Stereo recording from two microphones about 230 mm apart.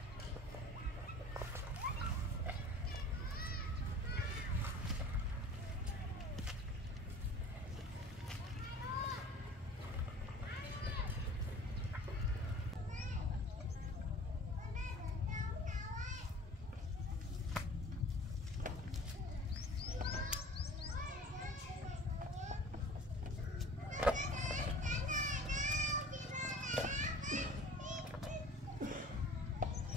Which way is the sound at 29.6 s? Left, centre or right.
Right.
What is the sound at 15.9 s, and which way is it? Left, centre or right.
Children playing, right.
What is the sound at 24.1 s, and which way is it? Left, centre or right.
Children playing, right.